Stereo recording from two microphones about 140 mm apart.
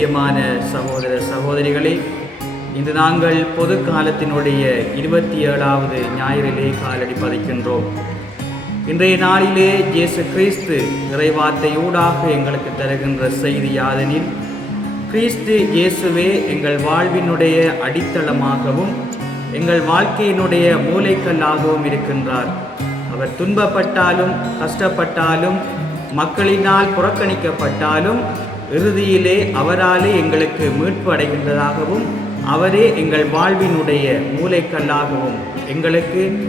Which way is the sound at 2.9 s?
10° left (ahead or behind).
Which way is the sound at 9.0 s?
5° left (ahead or behind).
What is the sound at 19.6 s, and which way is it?
A man's voice, 10° left (ahead or behind).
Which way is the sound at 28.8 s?
5° left (ahead or behind).